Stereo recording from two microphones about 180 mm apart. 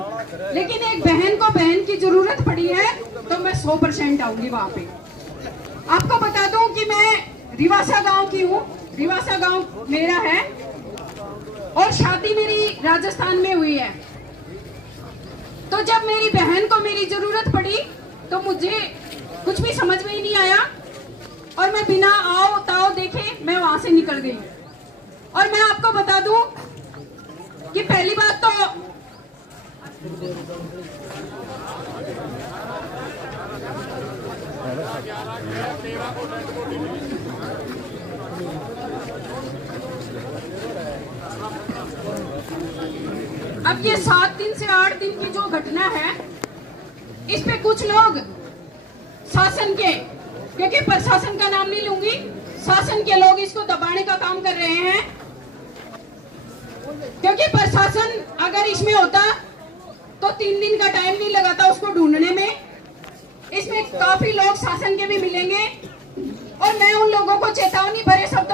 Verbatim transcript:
लेकिन एक बहन को बहन की जरूरत पड़ी है तो मैं सौ परसेंट आऊंगी वहाँ पे। आपको बता दूं कि मैं रिवासा गांव की हूँ, रिवासा गांव मेरा है और शादी मेरी राजस्थान में हुई है। तो जब मेरी बहन को मेरी जरूरत पड़ी तो मुझे कुछ भी समझ में ही नहीं आया और मैं बिना आओ ताओ देखे मैं वहां से निकल गई। और मैं आपको बता दूं कि पहली बात तो अब ये सात दिन से आठ दिन की जो घटना है इस पे कुछ लोग शासन के, क्योंकि प्रशासन का नाम नहीं लूंगी, शासन के लोग इसको दबाने का काम कर रहे हैं। क्योंकि प्रशासन अगर इसमें होता तो तीन दिन का टाइम नहीं लगाता उसको ढूंढने में। इसमें काफी लोग शासन के भी मिलेंगे और मैं उन लोगों को चेतावनी भरे शब्दों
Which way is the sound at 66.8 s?
15° left (ahead or behind).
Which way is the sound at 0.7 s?
15° left (ahead or behind).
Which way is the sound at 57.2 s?
20° left (ahead or behind).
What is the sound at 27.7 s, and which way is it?
A woman's voice, 15° left (ahead or behind).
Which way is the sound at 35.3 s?
Centre (ahead or behind).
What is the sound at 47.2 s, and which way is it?
A woman's voice, 15° left (ahead or behind).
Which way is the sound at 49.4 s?
15° left (ahead or behind).